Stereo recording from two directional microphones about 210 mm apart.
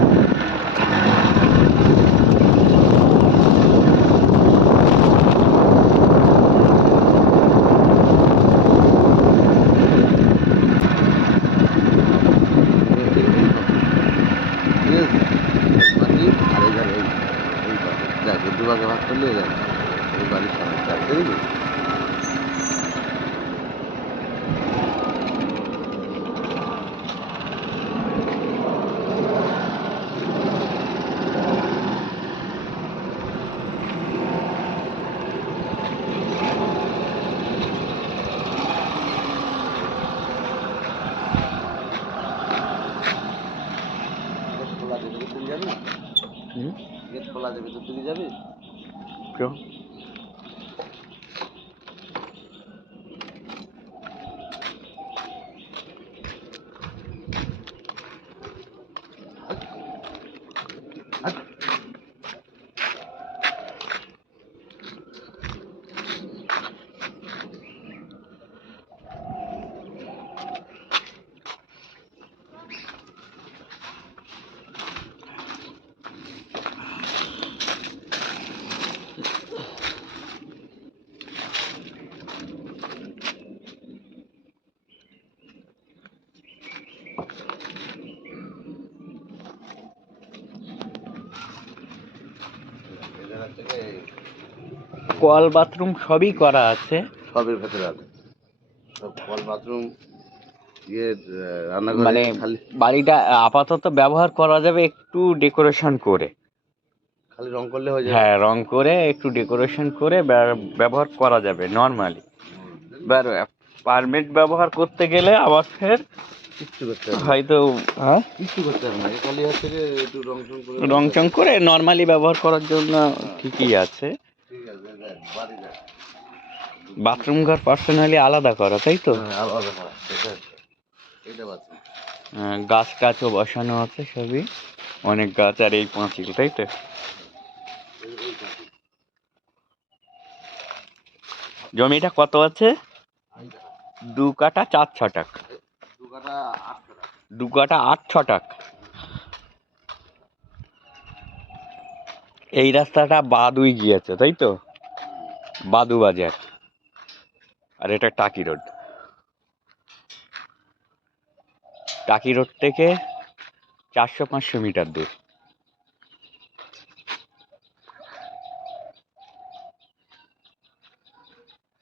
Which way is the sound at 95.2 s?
30° left (ahead or behind).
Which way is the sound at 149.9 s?
55° right (ahead or behind).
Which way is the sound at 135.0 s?
40° left (ahead or behind).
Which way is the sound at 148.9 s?
25° left (ahead or behind).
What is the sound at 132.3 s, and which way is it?
Speech, 25° left (ahead or behind).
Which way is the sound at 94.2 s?
40° left (ahead or behind).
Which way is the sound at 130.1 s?
55° right (ahead or behind).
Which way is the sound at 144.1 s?
20° left (ahead or behind).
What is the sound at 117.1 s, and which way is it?
A man's voice, 20° left (ahead or behind).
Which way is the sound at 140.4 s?
60° right (ahead or behind).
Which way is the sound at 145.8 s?
55° right (ahead or behind).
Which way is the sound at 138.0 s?
55° right (ahead or behind).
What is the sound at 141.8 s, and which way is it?
Speech, 20° left (ahead or behind).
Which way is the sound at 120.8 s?
35° left (ahead or behind).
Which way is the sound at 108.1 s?
30° left (ahead or behind).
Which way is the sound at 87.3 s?
55° right (ahead or behind).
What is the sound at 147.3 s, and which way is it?
Speech, 30° left (ahead or behind).